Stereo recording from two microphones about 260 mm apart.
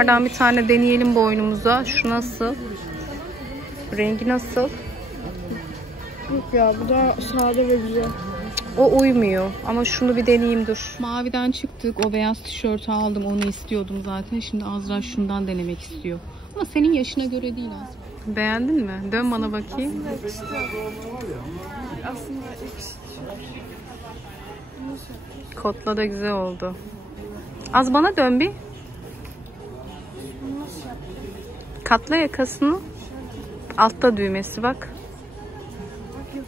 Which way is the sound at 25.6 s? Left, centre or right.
Centre.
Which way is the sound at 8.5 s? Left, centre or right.
Centre.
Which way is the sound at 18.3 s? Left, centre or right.
Centre.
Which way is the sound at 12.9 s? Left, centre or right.
Left.